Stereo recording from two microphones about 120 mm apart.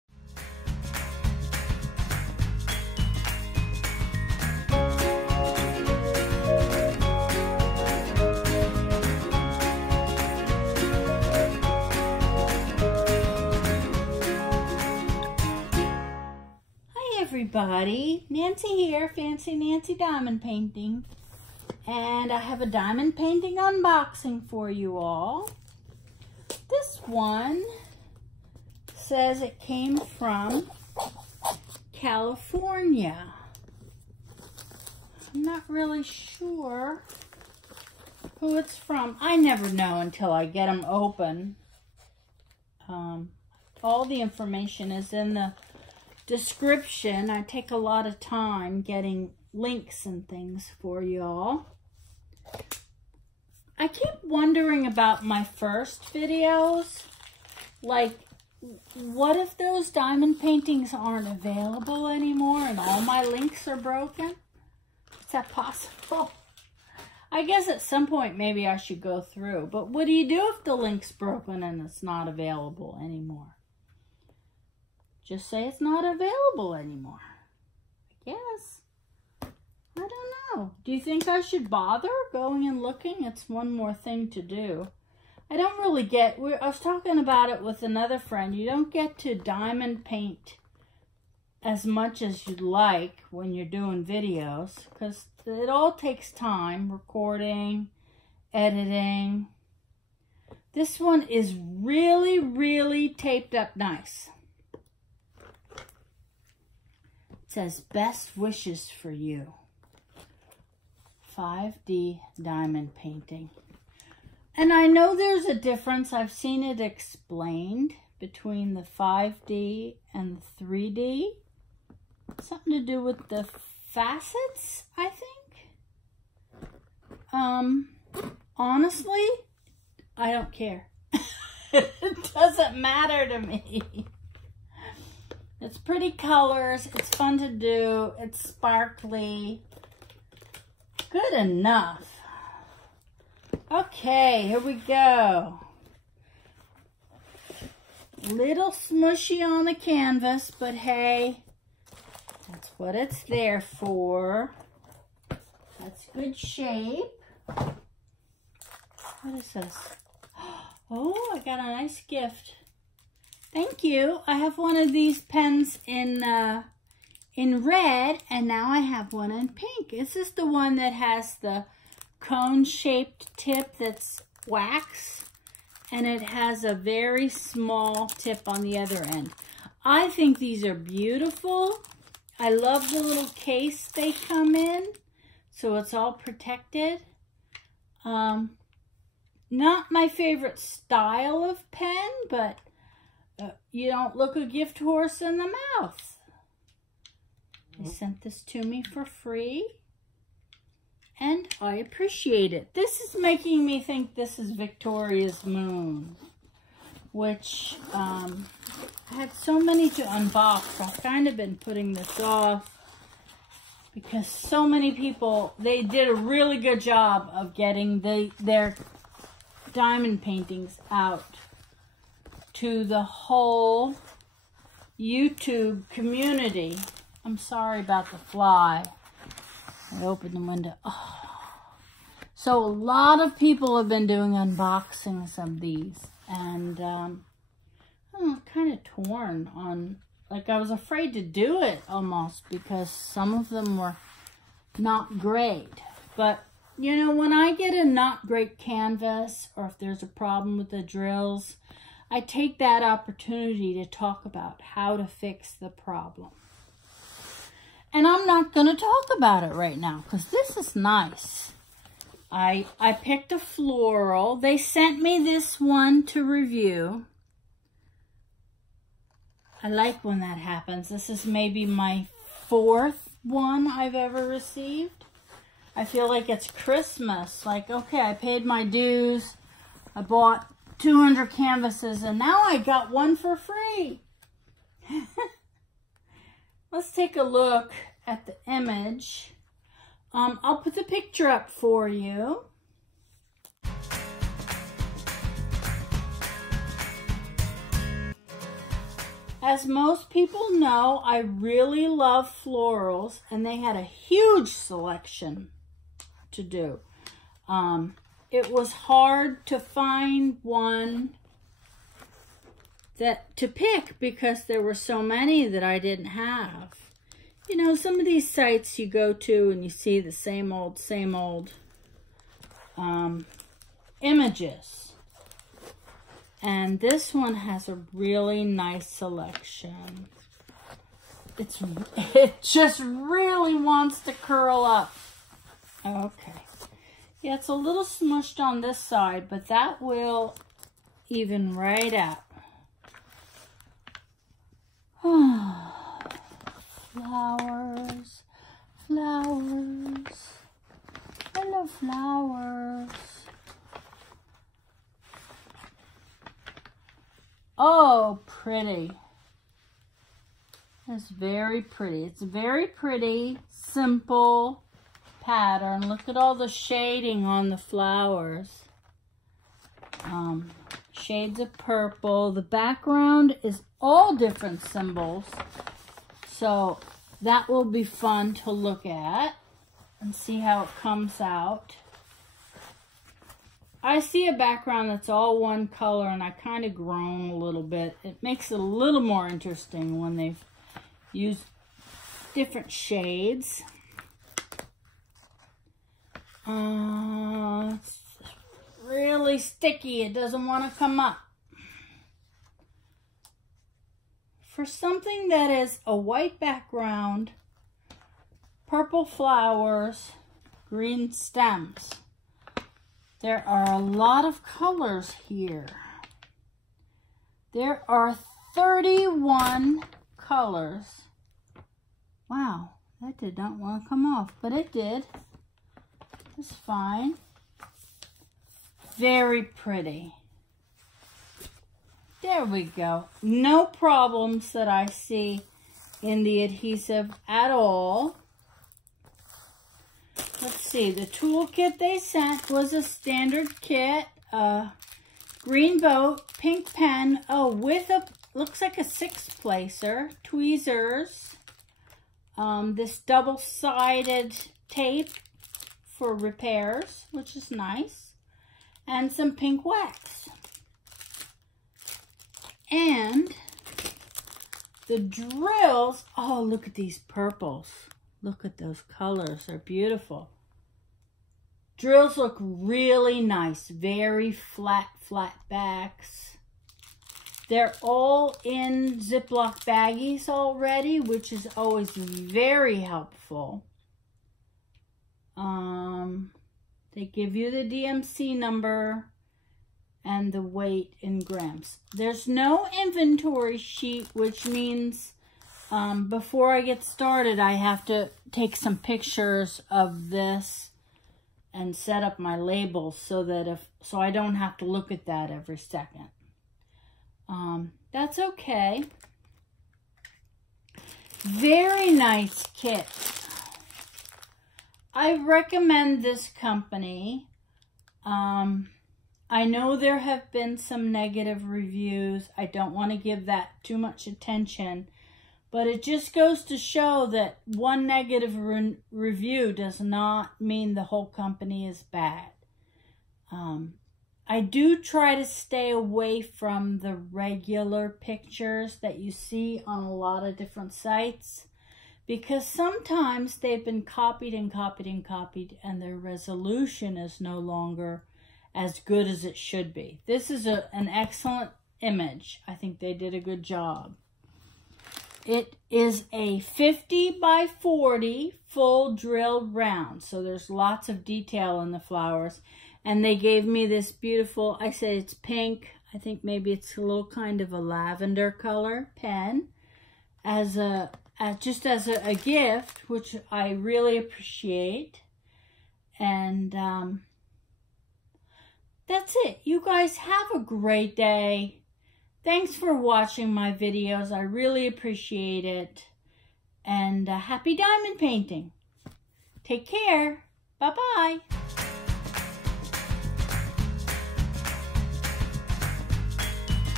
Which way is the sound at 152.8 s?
80° left.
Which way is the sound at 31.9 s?
90° left.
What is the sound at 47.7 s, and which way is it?
Speech, 90° left.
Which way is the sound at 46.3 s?
90° left.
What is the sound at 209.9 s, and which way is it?
Speech, 75° left (ahead or behind).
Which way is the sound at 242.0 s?
55° left (ahead or behind).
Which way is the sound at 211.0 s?
85° left.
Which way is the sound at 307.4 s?
75° left (ahead or behind).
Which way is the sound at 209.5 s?
90° left.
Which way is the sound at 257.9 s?
55° left (ahead or behind).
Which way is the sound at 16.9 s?
90° left.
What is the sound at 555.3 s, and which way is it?
Speech, 50° left (ahead or behind).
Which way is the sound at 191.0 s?
85° left.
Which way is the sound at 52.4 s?
25° left (ahead or behind).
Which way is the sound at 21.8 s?
70° left (ahead or behind).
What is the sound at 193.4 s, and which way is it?
Speech, 70° left (ahead or behind).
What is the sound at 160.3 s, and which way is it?
Speech, 70° left (ahead or behind).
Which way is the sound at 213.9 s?
65° left (ahead or behind).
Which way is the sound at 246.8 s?
85° left.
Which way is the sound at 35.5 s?
55° left (ahead or behind).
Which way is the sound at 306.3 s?
90° left.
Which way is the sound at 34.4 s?
40° left (ahead or behind).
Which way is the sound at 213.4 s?
50° left (ahead or behind).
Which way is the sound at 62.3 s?
45° left (ahead or behind).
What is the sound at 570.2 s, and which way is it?
Speech, 70° left (ahead or behind).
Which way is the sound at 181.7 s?
40° left (ahead or behind).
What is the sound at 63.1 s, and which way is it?
Speech, 90° left.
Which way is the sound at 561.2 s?
90° left.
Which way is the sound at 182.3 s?
65° left (ahead or behind).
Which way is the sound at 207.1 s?
75° left (ahead or behind).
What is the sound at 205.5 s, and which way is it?
Speech, 90° left.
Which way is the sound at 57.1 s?
55° left (ahead or behind).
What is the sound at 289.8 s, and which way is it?
A woman's voice, 85° left.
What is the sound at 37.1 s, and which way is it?
Crumpling, 20° left (ahead or behind).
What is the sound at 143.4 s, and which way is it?
Speech, 85° left.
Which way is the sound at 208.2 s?
35° left (ahead or behind).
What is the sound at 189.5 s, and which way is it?
Speech, 65° left (ahead or behind).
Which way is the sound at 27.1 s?
65° left (ahead or behind).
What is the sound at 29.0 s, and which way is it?
A woman's voice, 75° left (ahead or behind).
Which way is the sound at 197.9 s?
85° left.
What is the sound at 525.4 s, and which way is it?
Speech, 70° left (ahead or behind).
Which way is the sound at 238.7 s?
65° left (ahead or behind).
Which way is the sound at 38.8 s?
80° left.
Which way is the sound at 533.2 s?
65° left (ahead or behind).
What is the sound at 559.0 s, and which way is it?
Speech, 70° left (ahead or behind).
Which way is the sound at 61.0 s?
40° left (ahead or behind).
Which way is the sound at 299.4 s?
65° left (ahead or behind).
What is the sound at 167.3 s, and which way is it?
Speech, 70° left (ahead or behind).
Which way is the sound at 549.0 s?
75° left (ahead or behind).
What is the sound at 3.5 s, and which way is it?
Music, centre (ahead or behind).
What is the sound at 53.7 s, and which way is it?
Speech, 90° left.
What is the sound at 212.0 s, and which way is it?
Speech, 70° left (ahead or behind).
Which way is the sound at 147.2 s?
90° left.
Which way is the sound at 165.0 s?
75° left (ahead or behind).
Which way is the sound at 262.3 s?
75° left (ahead or behind).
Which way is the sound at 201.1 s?
90° left.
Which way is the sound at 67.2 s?
75° left (ahead or behind).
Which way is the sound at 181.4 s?
90° left.